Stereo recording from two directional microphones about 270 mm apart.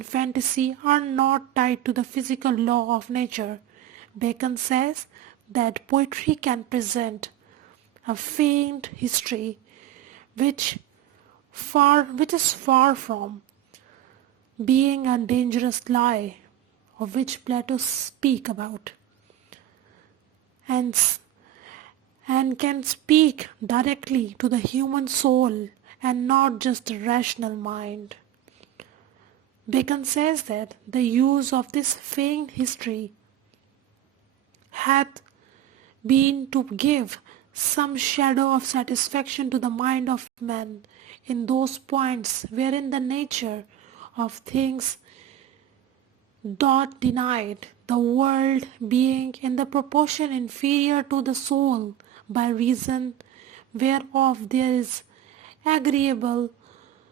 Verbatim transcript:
fantasy are not tied to the physical law of nature. Bacon says that poetry can present a faint history which far which is far from being a dangerous lie of which Plato speak about, and, and can speak directly to the human soul and not just the rational mind. Bacon says that the use of this faint history hath been to give some shadow of satisfaction to the mind of man in those points wherein the nature of things doth deny it, the world being in the proportion inferior to the soul, by reason whereof there is agreeable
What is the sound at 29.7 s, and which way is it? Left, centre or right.
A woman's voice, right.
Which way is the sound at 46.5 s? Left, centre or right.
Right.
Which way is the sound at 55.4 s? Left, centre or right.
Right.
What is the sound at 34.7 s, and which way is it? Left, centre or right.
A woman's voice, right.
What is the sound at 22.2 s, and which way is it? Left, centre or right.
A woman's voice, right.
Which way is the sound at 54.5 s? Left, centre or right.
Right.